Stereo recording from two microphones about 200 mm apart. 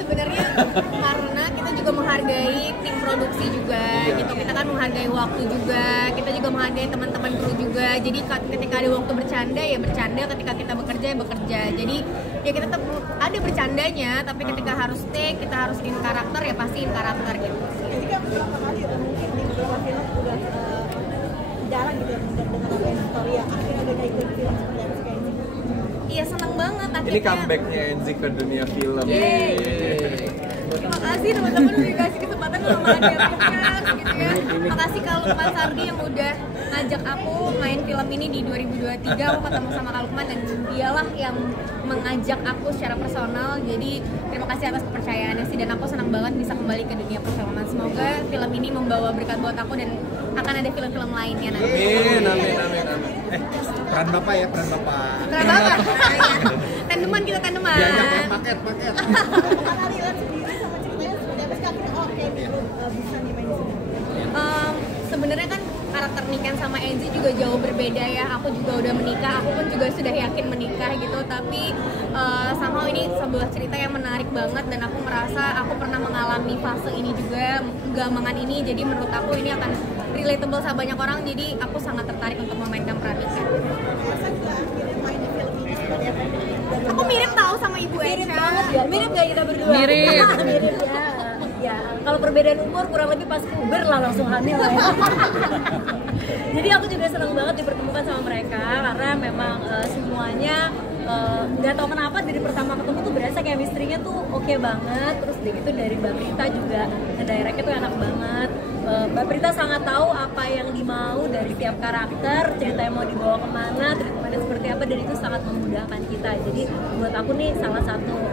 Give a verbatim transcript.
Sebenarnya karena kita juga menghargai tim produksi juga, gitu. Kita kan menghargai waktu juga, kita juga menghargai teman-teman kru juga. Jadi ketika ada waktu bercanda ya bercanda, ketika kita bekerja ya bekerja. Jadi ya kita tetap ada bercandanya, tapi ketika harus take, kita harus in karakter ya pasti in karakter gitu. Jadi kan beberapa kali mungkin di beberapa film udah uh, jarang gitu dengan adanya story yang akhirnya udah kayak ikut film seperti apa kayak ini. Iya senang banget akhirnya. Ini comebacknya Enzi ke dunia film. Yeay. Terima kasih teman-teman udah dikasih kesempatan sama Adel Podcast gitu ya. Terima kasih Kak Lukman Sardi yang udah ngajak aku main film ini di dua ribu dua puluh tiga. Aku ketemu sama Kak Lukman dan dialah yang mengajak aku secara personal. Jadi terima kasih atas kepercayaannya sih, dan aku senang banget bisa kembali ke dunia perfilman. Semoga film ini membawa berkat buat aku dan akan ada film-film lainnya nanti. Amin, amin, amin, amin. Eh, peran bapak ya, peran bapak. Peran bapak. Tandeman kita tandeman. Diajak ya, paket, paket. Karena Rilan sendiri sama ceritanya seperti apa sih? Akhirnya oh kayak gitu bisa nih main di sini. Um, Sebenarnya kan karakter Niken sama Enzi juga jauh berbeda ya. Aku juga udah menikah, aku pun juga sudah yakin menikah gitu. Tapi uh, somehow ini sebuah cerita yang menarik banget dan aku merasa aku pernah mengalami fase ini juga, gambangan ini. Jadi menurut aku ini akan relatable sama banyak orang. Jadi aku sangat tertarik untuk memainkan peran Niken. Aku mirip tahu sama Ibu Echa. Mirip banget ya. Mirip gak kita berdua? Mirip. Mirip ya. Ya, kalau perbedaan umur kurang lebih pas puber lah langsung hamil lah ya. Jadi aku juga senang banget dipertemukan sama mereka karena memang uh, semuanya nggak uh, tahu kenapa dari pertama ketemu tuh berasa chemistry-nya tuh oke okay banget. Terus begitu dari Mbak Prita juga, nge-directnya tuh enak banget. uh, Mbak Prita sangat tahu apa yang dimau dari tiap karakter, ceritanya mau dibawa kemana, treatmentnya seperti apa, dan itu sangat memudahkan kita. Jadi buat aku nih salah satu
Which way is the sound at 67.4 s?
Centre (ahead or behind).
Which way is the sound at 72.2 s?
Centre (ahead or behind).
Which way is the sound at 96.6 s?
5° left (ahead or behind).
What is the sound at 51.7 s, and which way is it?
Speech, 15° left (ahead or behind).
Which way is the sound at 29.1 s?
5° right (ahead or behind).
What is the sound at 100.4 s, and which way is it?
A woman's voice, 5° left (ahead or behind).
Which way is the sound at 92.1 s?
5° left (ahead or behind).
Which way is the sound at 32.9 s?
60° left (ahead or behind).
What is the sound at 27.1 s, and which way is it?
Speech, 15° left (ahead or behind).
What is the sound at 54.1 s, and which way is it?
Speech, 65° left (ahead or behind).